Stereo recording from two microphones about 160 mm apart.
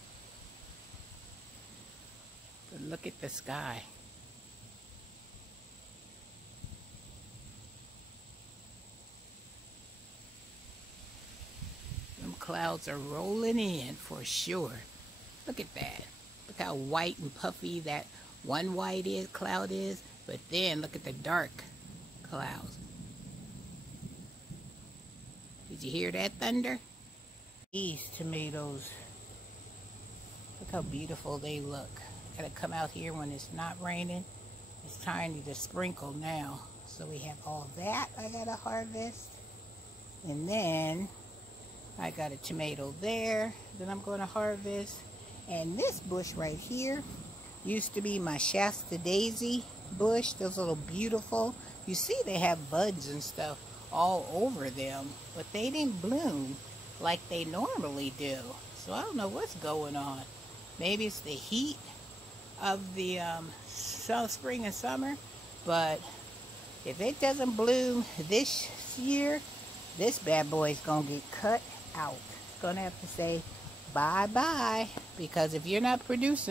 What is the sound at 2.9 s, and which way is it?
Speech, 5° right (ahead or behind).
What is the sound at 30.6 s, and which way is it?
Speech, 5° left (ahead or behind).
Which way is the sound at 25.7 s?
5° left (ahead or behind).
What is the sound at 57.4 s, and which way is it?
Speech, centre (ahead or behind).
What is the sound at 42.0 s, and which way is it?
Speech, 5° left (ahead or behind).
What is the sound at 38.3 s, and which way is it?
Speech, 15° left (ahead or behind).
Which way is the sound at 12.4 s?
Centre (ahead or behind).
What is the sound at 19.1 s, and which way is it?
Speech, centre (ahead or behind).